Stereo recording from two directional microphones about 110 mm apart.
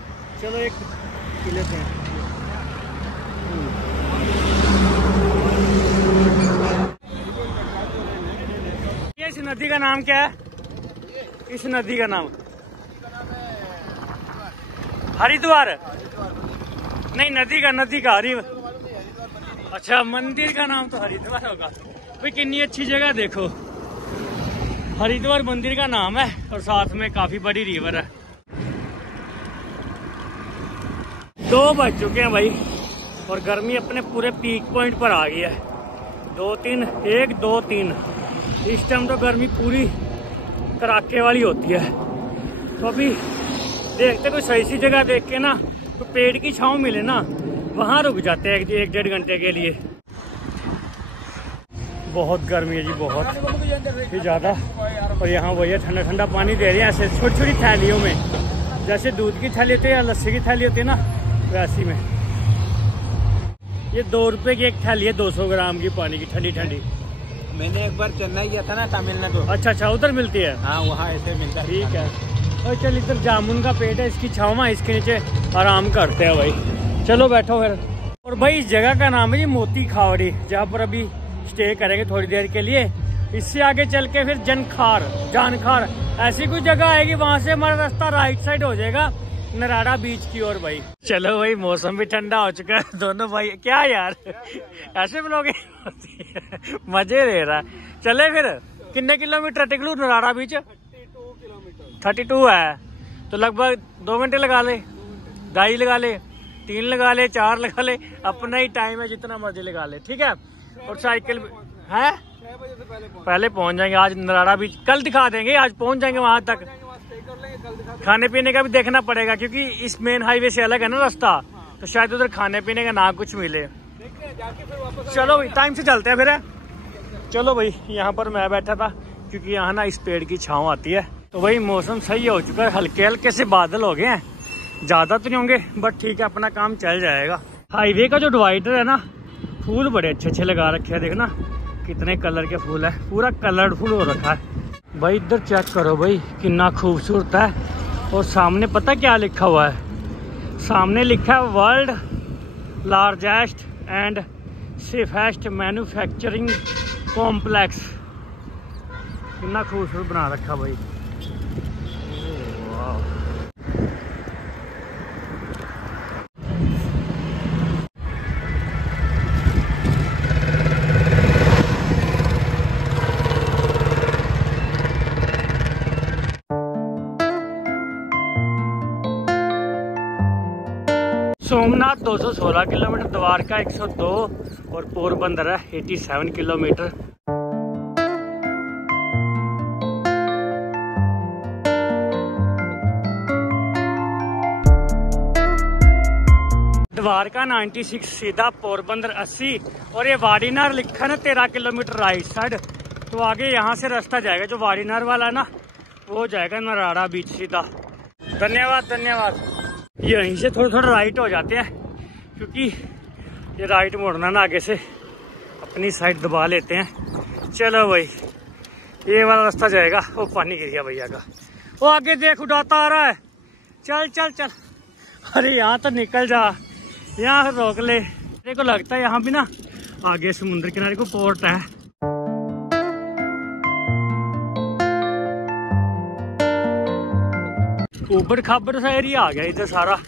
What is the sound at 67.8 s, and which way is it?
Speech, 55° right (ahead or behind).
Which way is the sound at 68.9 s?
20° right (ahead or behind).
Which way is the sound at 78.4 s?
15° right (ahead or behind).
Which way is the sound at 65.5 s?
15° right (ahead or behind).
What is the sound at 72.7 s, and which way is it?
Speech, 15° right (ahead or behind).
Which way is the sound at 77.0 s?
5° left (ahead or behind).